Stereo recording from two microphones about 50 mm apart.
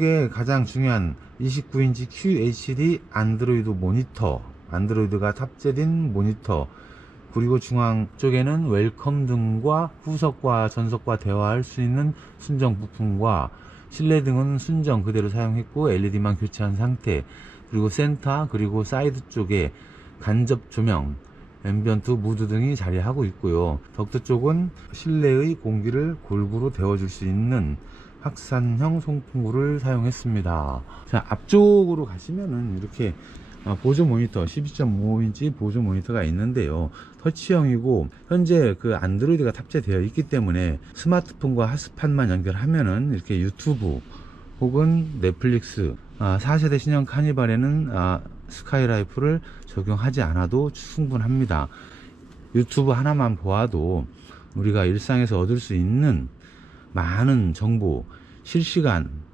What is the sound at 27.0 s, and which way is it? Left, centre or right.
A man's voice, right.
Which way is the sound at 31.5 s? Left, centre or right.
Right.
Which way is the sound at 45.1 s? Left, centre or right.
Left.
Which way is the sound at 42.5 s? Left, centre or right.
Left.